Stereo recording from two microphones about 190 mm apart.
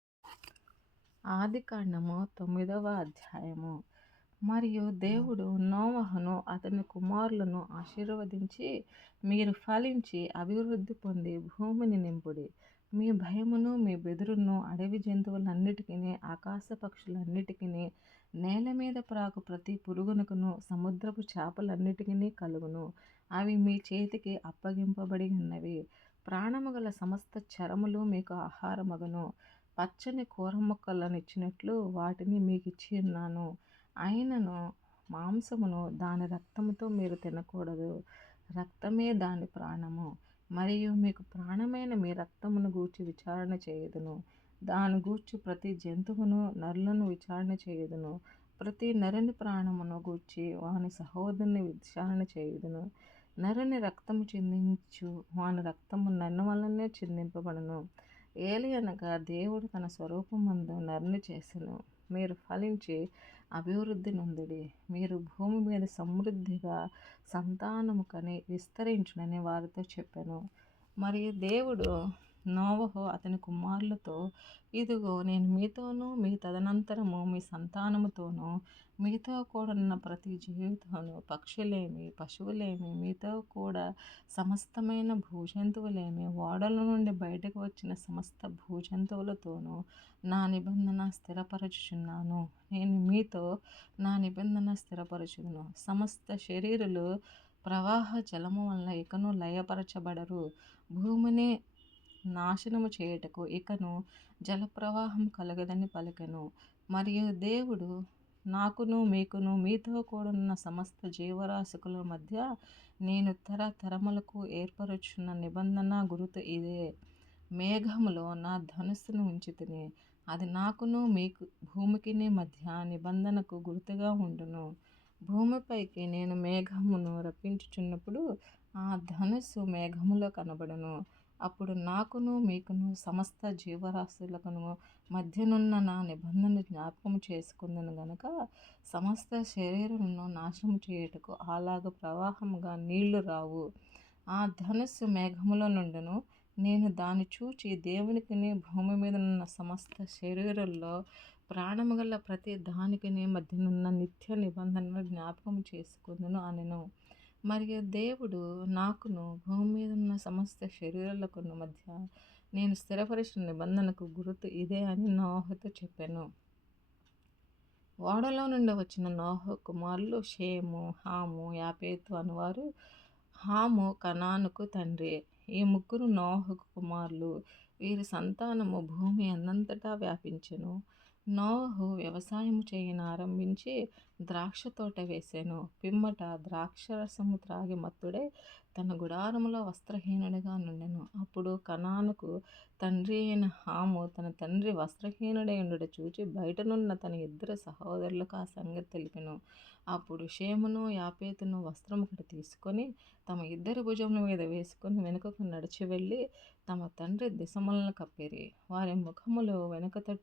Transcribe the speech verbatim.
ఆదికాండము తొమ్మిదవ అధ్యాయము. మరియు దేవుడు నోవహును అతని కుమారులను ఆశీర్వదించి, మీరు ఫలించి అభివృద్ధి పొంది భూమిని నింపుడి. మీ భయమును మీ బెదురును అడవి జంతువులన్నిటికీ, ఆకాశ పక్షులన్నిటికీ, నేల మీద ప్రాకు ప్రతి పురుగునకును, సముద్రపు చేపలన్నిటికీ కలుగును. అవి మీ చేతికి అప్పగింపబడి ఉన్నవి. ప్రాణము గల సమస్త చరములు మీకు ఆహారమగును. పచ్చని కూర మొక్కలను ఇచ్చినట్లు వాటిని మీకు ఇచ్చి ఉన్నాను. అయినను మాంసమును దాని రక్తముతో మీరు తినకూడదు. రక్తమే దాని ప్రాణము. మరియు మీకు ప్రాణమైన మీ రక్తమును గూర్చి విచారణ చేయుదును. దాని గూర్చి ప్రతి జంతువును నరులను విచారణ చేయుదును. ప్రతి నరుని ప్రాణమును గూర్చి వాని సహోదరుని విచారణ చేయుదును. నరుని రక్తము చిందించు వాని రక్తము నన్ను వలనే చిందింపబడును. ఏలయనగా దేవుడు తన స్వరూపమందు నరుని చేసెను. మీరు ఫలించి అభివృద్ధి నొందుడి. మీరు భూమి మీద సమృద్ధిగా సంతానము కని విస్తరించునని వారితో చెప్పాను. మరియు దేవుడు నోవహు అతని కుమారులతో, ఇదిగో నేను మీతోనూ మీ తదనంతరము మీ సంతానముతోనూ మీతో కూడా ఉన్న ప్రతి జీవితోను, పక్షులేమి పశువులేమి మీతో కూడా సమస్తమైన భూజంతువులేమి, ఓడల నుండి బయటకు వచ్చిన సమస్త భూజంతువులతోనూ నా నిబంధన స్థిరపరచుచున్నాను. నేను మీతో నా నిబంధన స్థిరపరచుదును. సమస్త శరీరులు ప్రవాహ జలము వలన ఇకను లయపరచబడరు. భూమిని నాశనము చేయుటకు ఇకను జలప్రవాహం కలగదని పలికెను. మరియు దేవుడు నాకును మీకును మీతో కూడున్న సమస్త జీవరాశుల మధ్య నేను తరతరములకు ఏర్పరచున్న నిబంధన గురుతు ఇదే. మేఘములో నా ధనుస్సును ఉంచితిని. అది నాకును మీకు భూమికిని మధ్య నిబంధనకు గుర్తుగా ఉండును. భూమిపైకి నేను మేఘమును రప్పించుచున్నప్పుడు ఆ ధనుస్సు మేఘములో కనబడును. అప్పుడు నాకును మీకును సమస్త జీవరాశులకును మధ్యనున్న నా నిబంధన జ్ఞాపకము చేసుకుందును గనుక సమస్త శరీరమును నాశనము చేయుటకు అలాగ ప్రవాహముగా నీళ్లు రావు. ఆ ధనుస్సు మేఘములో నుండును. నేను దాన్ని చూచి దేవునికిని భూమి మీద ఉన్న సమస్త శరీరంలో ప్రాణము గల ప్రతి దానికిని మధ్యనున్న నిత్య నిబంధనను జ్ఞాపకం చేసుకుందును అనెను. మరియు దేవుడు నాకును భూమి మీద ఉన్న సమస్త శరీరాలకు మధ్య నేను స్థిరపరిచిన నిబంధనకు గుర్తు ఇదే అని నోవహుతో చెప్పాను. ఓడలో నుండి వచ్చిన నోవహు కుమారులు షేము, హాము, యాపేతు అనువారు. హాము కనానుకు తండ్రి. ఈ ముగ్గురు నోవహుకు కుమారులు. వీరి సంతానము భూమి అందంతటా వ్యాపించెను. నోవహు వ్యవసాయము చేయను ఆరంభించి ద్రాక్ష తోట వేసాను. పిమ్మట ద్రాక్షరసము త్రాగి మత్తుడై తన గుడారములో వస్త్రహీనుడిగా నుండెను. అప్పుడు కనానుకు తండ్రి అయిన హాము తన తండ్రి వస్త్రహీనుడై ఉండుట చూచి బయటనున్న తన ఇద్దరు సహోదరులకు ఆ సంగతి తెలిపెను. అప్పుడు షేమును యాపేతును వస్త్రము ఒకటి తీసుకొని తమ ఇద్దరి భుజముల మీద వేసుకొని వెనుకకు నడిచి వెళ్ళి తమ తండ్రి దిశములను కప్పిరి. వారి ముఖములు వెనుక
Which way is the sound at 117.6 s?
5° right (ahead or behind).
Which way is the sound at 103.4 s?
30° right (ahead or behind).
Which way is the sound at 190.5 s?
5° right (ahead or behind).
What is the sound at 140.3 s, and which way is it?
Speech, 5° right (ahead or behind).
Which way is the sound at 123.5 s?
30° right (ahead or behind).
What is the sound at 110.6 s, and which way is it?
Speech, 15° right (ahead or behind).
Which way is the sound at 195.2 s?
55° right (ahead or behind).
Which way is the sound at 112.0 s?
25° right (ahead or behind).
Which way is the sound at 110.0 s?
30° right (ahead or behind).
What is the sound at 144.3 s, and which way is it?
Speech, 10° right (ahead or behind).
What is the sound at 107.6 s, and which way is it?
Speech, 25° right (ahead or behind).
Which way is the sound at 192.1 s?
25° right (ahead or behind).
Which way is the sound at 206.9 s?
Centre (ahead or behind).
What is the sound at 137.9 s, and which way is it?
Speech, 30° right (ahead or behind).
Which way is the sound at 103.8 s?
15° right (ahead or behind).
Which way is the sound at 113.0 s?
10° right (ahead or behind).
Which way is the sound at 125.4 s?
5° right (ahead or behind).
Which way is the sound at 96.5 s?
55° right (ahead or behind).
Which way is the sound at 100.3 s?
30° right (ahead or behind).